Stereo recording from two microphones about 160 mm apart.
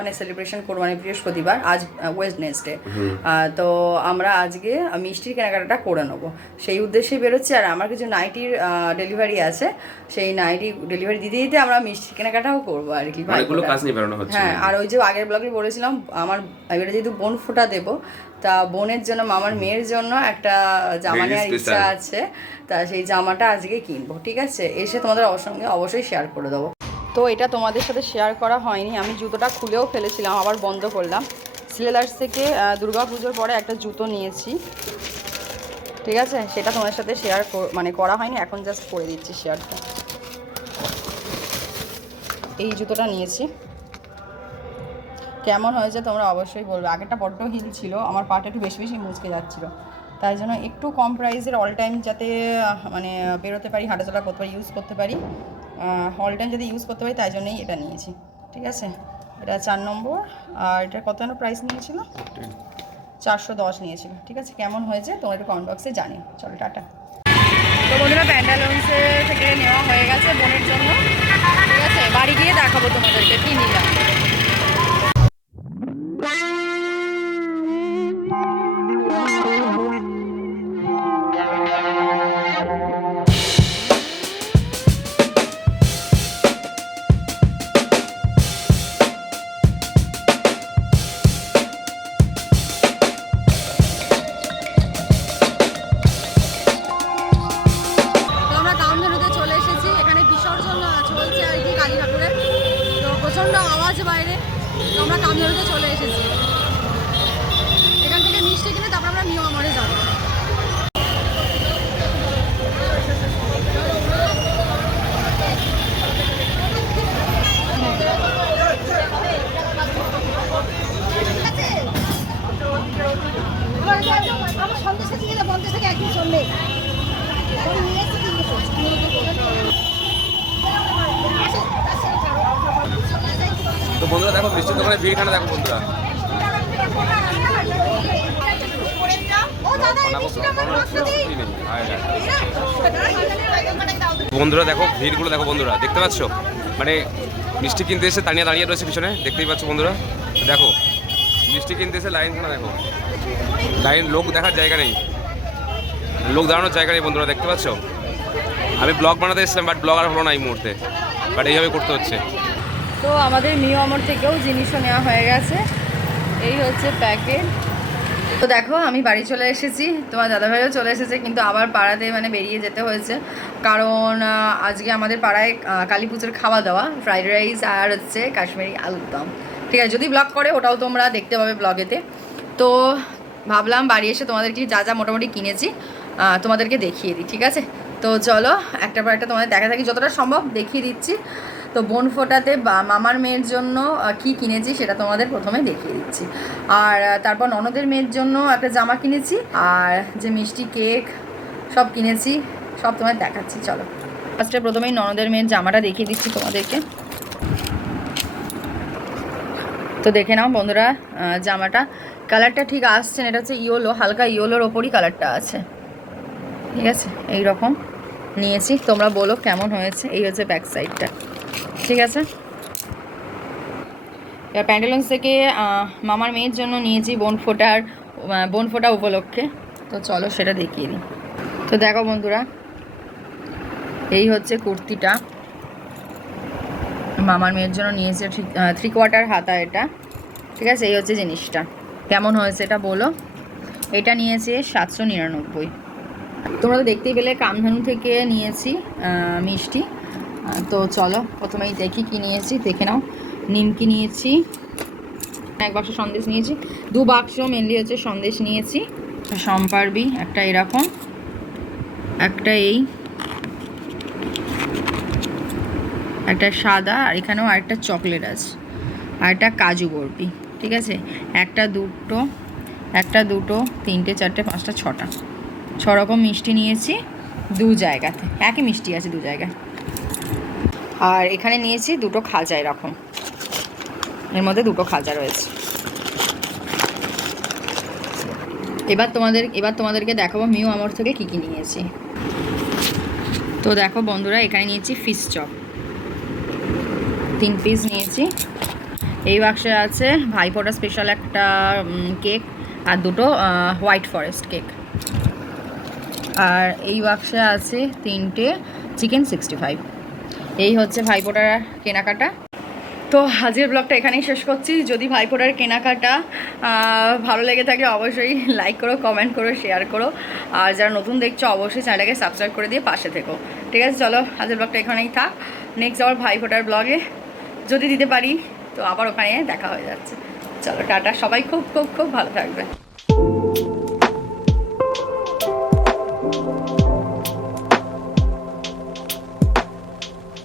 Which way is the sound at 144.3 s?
10° right (ahead or behind).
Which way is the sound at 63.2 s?
50° right (ahead or behind).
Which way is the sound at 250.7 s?
20° right (ahead or behind).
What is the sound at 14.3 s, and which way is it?
Speech, 15° right (ahead or behind).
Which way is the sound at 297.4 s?
15° right (ahead or behind).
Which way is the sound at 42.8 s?
60° right (ahead or behind).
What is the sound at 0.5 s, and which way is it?
Speech, 15° right (ahead or behind).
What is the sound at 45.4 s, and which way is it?
Speech, 55° right (ahead or behind).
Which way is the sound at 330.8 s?
10° right (ahead or behind).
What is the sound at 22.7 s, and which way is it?
Speech, 15° right (ahead or behind).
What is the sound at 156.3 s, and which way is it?
Speech, 5° right (ahead or behind).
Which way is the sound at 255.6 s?
10° right (ahead or behind).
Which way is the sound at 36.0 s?
10° right (ahead or behind).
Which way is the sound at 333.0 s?
Centre (ahead or behind).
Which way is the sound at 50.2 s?
30° right (ahead or behind).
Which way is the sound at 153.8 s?
25° right (ahead or behind).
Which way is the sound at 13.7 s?
10° left (ahead or behind).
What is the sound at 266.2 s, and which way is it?
A woman's voice, 10° right (ahead or behind).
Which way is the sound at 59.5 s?
45° right (ahead or behind).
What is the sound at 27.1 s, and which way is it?
Speech, 5° right (ahead or behind).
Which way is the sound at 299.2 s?
10° right (ahead or behind).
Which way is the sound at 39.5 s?
35° right (ahead or behind).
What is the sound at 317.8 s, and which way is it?
Speech, 15° right (ahead or behind).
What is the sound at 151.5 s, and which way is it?
Speech, 10° right (ahead or behind).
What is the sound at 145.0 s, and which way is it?
Speech, 5° left (ahead or behind).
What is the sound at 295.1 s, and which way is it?
A woman's voice, 10° right (ahead or behind).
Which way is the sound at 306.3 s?
10° right (ahead or behind).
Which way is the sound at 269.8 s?
15° right (ahead or behind).